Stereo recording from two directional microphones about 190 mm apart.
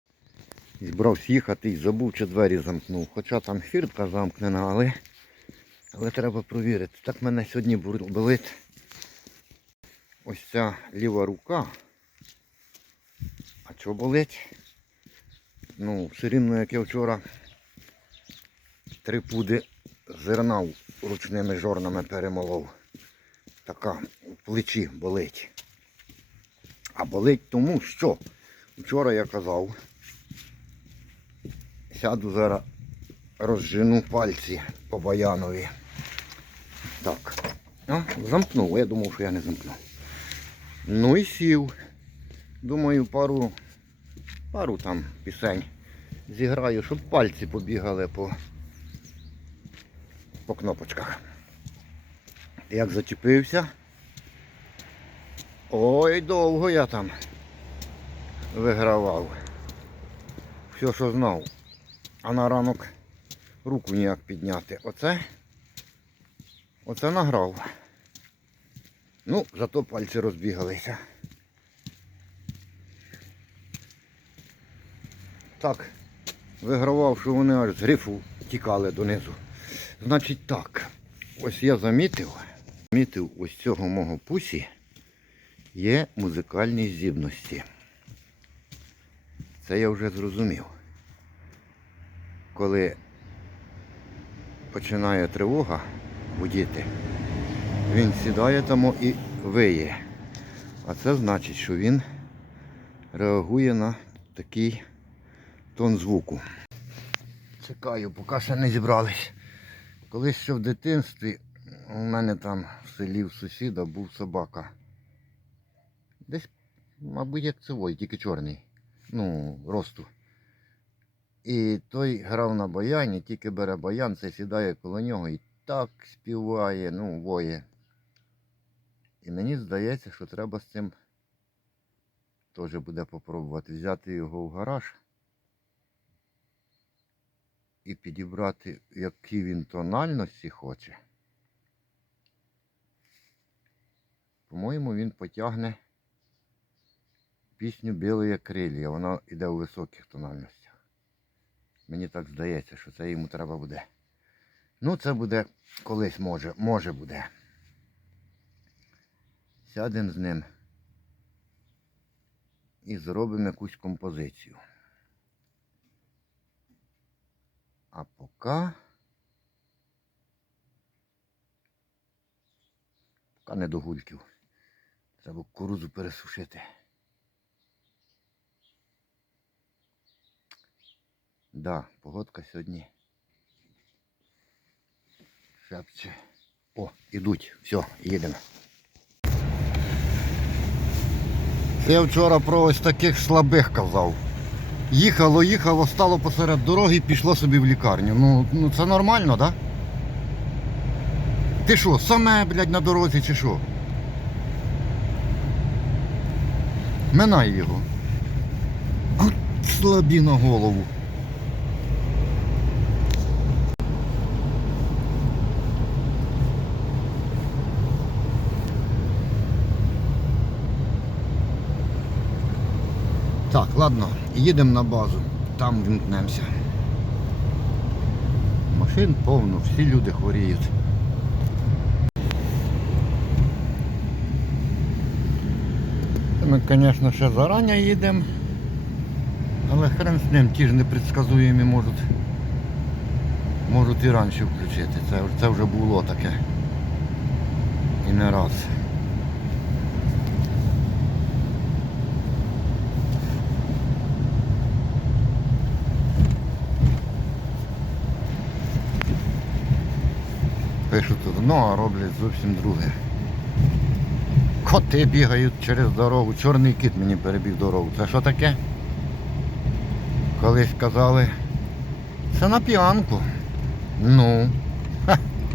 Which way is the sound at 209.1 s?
35° right (ahead or behind).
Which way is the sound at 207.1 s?
20° right (ahead or behind).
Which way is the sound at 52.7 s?
5° right (ahead or behind).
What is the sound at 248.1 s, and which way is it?
Speech, 5° right (ahead or behind).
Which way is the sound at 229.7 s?
10° left (ahead or behind).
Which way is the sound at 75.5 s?
20° right (ahead or behind).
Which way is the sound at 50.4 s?
10° right (ahead or behind).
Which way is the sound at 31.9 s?
25° right (ahead or behind).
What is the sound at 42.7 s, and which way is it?
Speech, 5° right (ahead or behind).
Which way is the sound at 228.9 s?
10° right (ahead or behind).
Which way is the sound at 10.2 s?
5° left (ahead or behind).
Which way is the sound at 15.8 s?
Centre (ahead or behind).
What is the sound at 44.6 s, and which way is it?
Speech, 5° right (ahead or behind).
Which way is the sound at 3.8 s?
Centre (ahead or behind).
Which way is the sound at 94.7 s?
15° right (ahead or behind).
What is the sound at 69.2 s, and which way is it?
Speech, 10° right (ahead or behind).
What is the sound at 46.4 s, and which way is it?
Speech, 5° right (ahead or behind).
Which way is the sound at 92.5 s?
10° right (ahead or behind).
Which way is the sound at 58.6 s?
10° right (ahead or behind).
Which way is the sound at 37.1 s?
20° right (ahead or behind).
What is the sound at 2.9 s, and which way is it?
Speech, 25° right (ahead or behind).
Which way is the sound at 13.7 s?
5° left (ahead or behind).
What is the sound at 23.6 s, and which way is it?
Speech, 15° right (ahead or behind).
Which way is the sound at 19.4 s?
10° right (ahead or behind).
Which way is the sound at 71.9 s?
5° left (ahead or behind).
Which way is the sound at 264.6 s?
10° right (ahead or behind).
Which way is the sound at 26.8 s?
15° right (ahead or behind).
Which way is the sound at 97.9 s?
10° right (ahead or behind).